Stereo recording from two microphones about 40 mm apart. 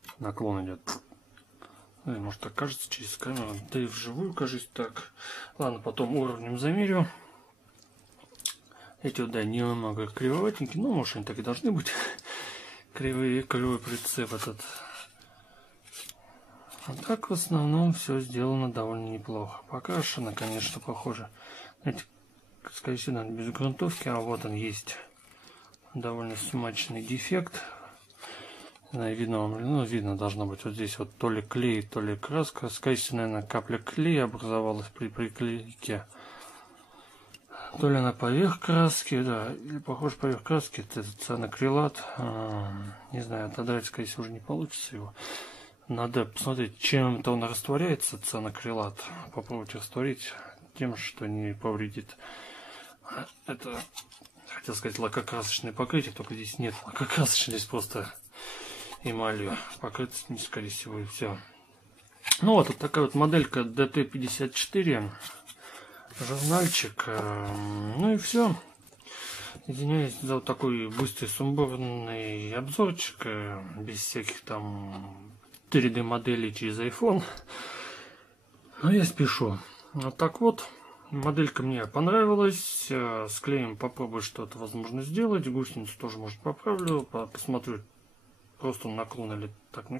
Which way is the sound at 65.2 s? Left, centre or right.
Centre.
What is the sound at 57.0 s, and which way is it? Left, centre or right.
Speech, left.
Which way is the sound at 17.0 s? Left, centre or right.
Left.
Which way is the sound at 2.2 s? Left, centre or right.
Left.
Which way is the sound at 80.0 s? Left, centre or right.
Left.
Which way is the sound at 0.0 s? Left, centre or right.
Centre.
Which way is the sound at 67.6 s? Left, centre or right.
Left.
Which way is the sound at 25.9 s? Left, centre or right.
Left.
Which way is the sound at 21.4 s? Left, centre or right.
Left.